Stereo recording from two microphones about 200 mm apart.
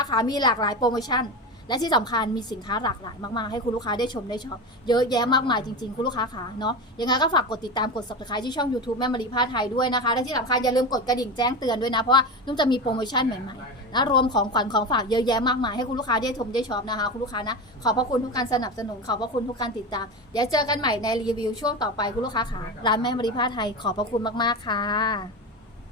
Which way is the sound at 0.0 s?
20° left (ahead or behind).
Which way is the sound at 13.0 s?
20° left (ahead or behind).